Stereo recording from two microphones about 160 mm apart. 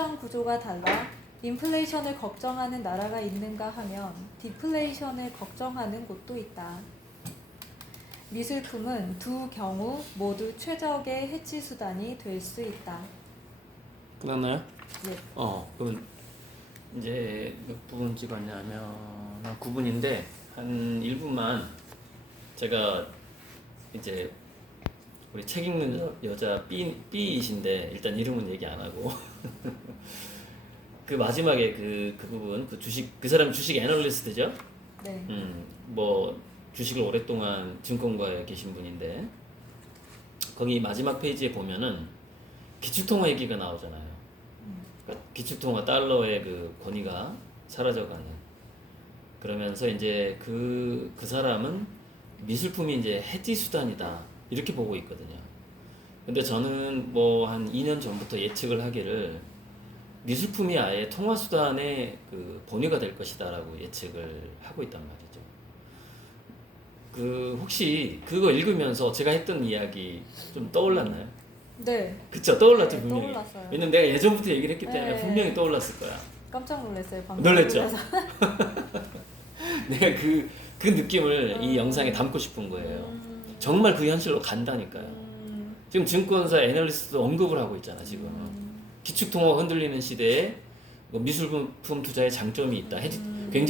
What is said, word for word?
구조가 달라 인플레이션을 걱정하는 나라가 있는가 하면 디플레이션을 걱정하는 곳도 있다. 미술품은 두 경우 모두 최적의 해치 수단이 될 수 있다. 끝났나요? 네. 어, 그럼 이제 몇 분 찍었냐면 한 구 분인데 한 일 분만 제가 이제 우리 책 읽는 여자 B, B이신데 일단 이름은 얘기 안 하고 그 마지막에 그, 그 부분 그 주식 그 사람 주식 애널리스트죠? 네. 음, 뭐 주식을 오랫동안 증권가에 계신 분인데 거기 마지막 페이지에 보면은 기축통화 얘기가 나오잖아요. 그러니까 기축통화 달러의 그 권위가 사라져가는. 그러면서 이제 그, 그 사람은 미술품이 이제 해지 수단이다 이렇게 보고 있거든요. 근데 저는 뭐 한 이 년 전부터 예측을 하기를 미술품이 아예 통화 수단의 그 본위가 될 것이다라고 예측을 하고 있단 말이죠. 그 혹시 그거 읽으면서 제가 했던 이야기 좀 떠올랐나요? 네. 그쵸, 떠올랐죠. 네, 분명히. 떠올랐어요. 왜냐면 내가 예전부터 얘기를 했기 때문에 네. 분명히 떠올랐을 거야. 깜짝 놀랐어요. 방금 놀랬죠? 내가 그, 그 느낌을 음. 이 영상에 담고 싶은 거예요. 음. 정말 그 현실로 간다니까요. 음. 지금 증권사 애널리스트도 언급을 하고 있잖아 지금은. 음. 기축통화가 흔들리는 시대에 미술품 투자에 장점이 있다. 음. 굉장히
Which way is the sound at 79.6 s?
30° right (ahead or behind).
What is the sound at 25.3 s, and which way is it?
Speech, 45° right (ahead or behind).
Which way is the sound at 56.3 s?
45° right (ahead or behind).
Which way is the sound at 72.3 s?
45° right (ahead or behind).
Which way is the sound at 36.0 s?
50° right (ahead or behind).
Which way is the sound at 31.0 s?
45° right (ahead or behind).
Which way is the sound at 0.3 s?
20° left (ahead or behind).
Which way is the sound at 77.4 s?
50° right (ahead or behind).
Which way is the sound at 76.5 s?
20° left (ahead or behind).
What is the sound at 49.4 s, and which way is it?
Speech, 45° right (ahead or behind).